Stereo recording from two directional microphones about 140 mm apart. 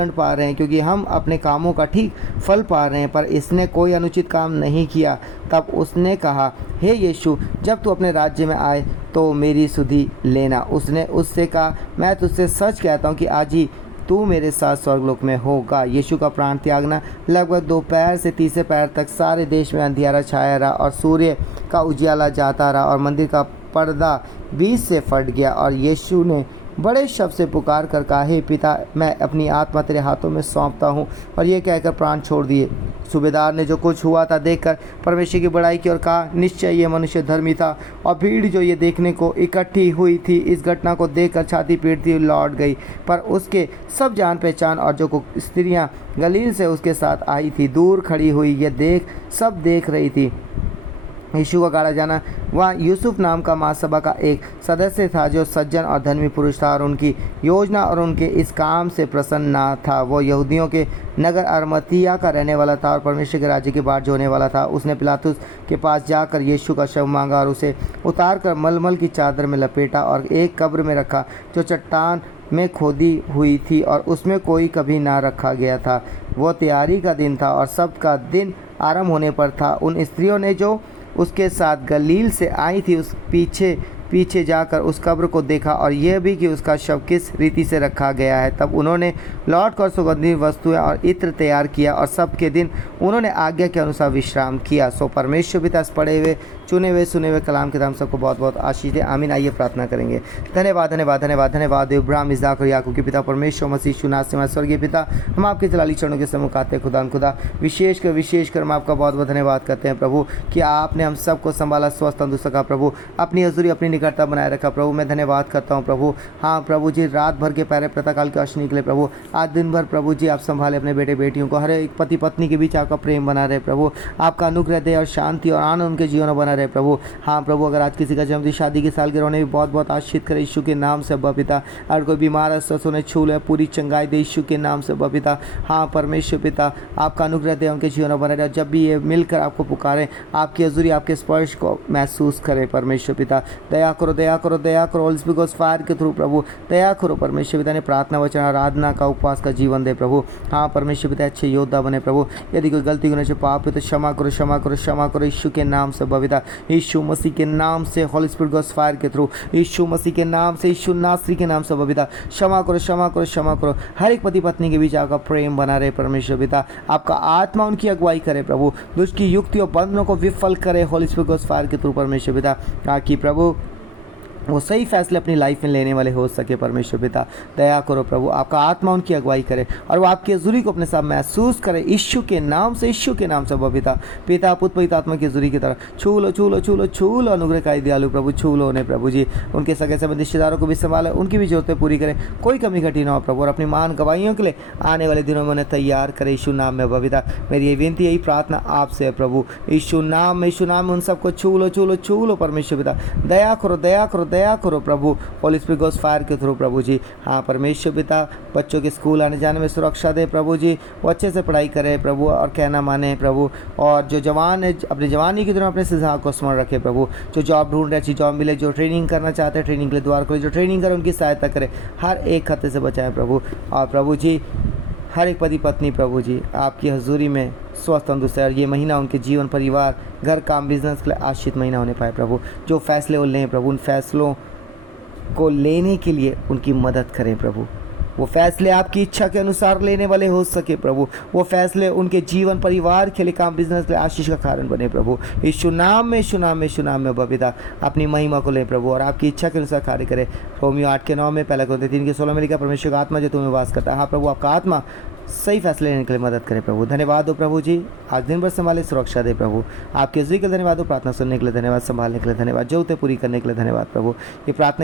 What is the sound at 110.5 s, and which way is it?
A man's voice, 35° right (ahead or behind).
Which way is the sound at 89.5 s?
20° right (ahead or behind).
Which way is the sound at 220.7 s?
45° right (ahead or behind).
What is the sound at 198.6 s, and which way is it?
Speech, 55° right (ahead or behind).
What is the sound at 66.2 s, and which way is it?
Speech, 35° right (ahead or behind).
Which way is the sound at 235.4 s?
50° right (ahead or behind).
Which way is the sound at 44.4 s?
35° right (ahead or behind).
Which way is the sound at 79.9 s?
25° right (ahead or behind).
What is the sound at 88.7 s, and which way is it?
Speech, 10° right (ahead or behind).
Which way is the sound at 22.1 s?
30° right (ahead or behind).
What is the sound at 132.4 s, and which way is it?
Speech, 40° right (ahead or behind).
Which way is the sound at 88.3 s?
25° right (ahead or behind).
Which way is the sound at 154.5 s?
35° right (ahead or behind).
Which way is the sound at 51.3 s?
30° right (ahead or behind).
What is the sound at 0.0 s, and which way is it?
Speech, 50° right (ahead or behind).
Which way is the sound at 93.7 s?
25° right (ahead or behind).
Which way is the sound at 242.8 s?
55° right (ahead or behind).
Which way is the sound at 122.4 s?
50° right (ahead or behind).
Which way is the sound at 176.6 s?
40° right (ahead or behind).